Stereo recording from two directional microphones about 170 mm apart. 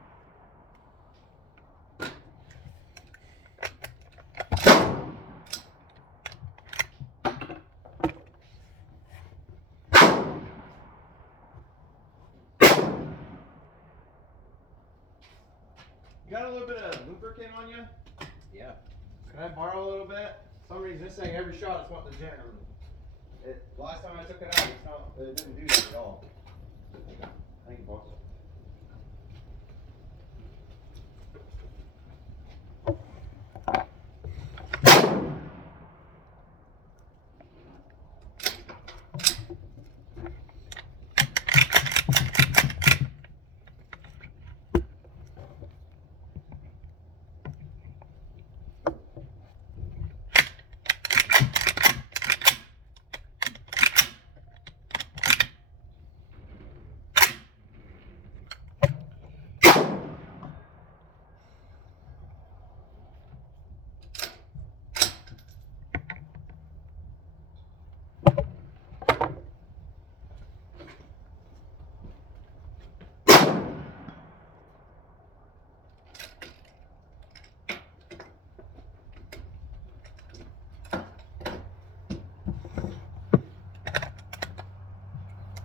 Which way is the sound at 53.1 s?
20° right (ahead or behind).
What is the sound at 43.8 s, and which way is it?
Mechanisms, 15° right (ahead or behind).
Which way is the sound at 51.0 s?
20° right (ahead or behind).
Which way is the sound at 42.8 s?
20° right (ahead or behind).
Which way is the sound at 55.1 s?
20° right (ahead or behind).